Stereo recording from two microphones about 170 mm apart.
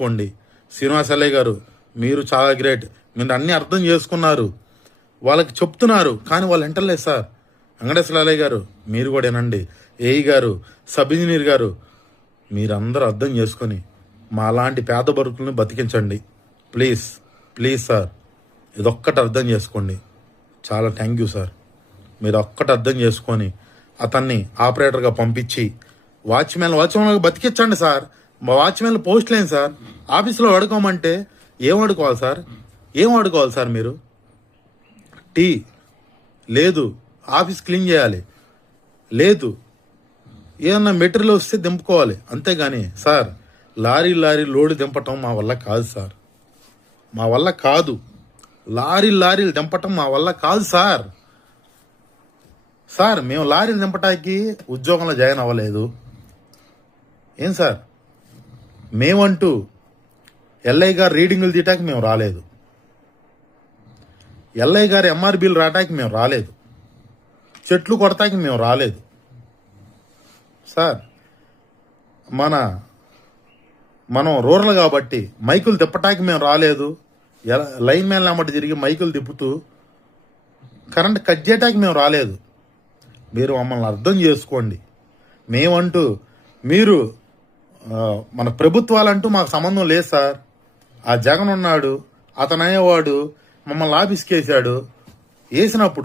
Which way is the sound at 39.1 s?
10° right (ahead or behind).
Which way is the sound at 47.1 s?
10° right (ahead or behind).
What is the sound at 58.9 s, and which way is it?
A man's voice, 15° right (ahead or behind).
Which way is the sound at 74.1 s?
15° right (ahead or behind).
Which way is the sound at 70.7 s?
15° right (ahead or behind).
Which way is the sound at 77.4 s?
15° right (ahead or behind).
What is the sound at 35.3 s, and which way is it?
Speech, 10° right (ahead or behind).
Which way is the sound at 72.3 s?
15° right (ahead or behind).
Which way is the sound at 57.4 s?
15° right (ahead or behind).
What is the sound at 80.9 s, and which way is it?
Speech, 15° right (ahead or behind).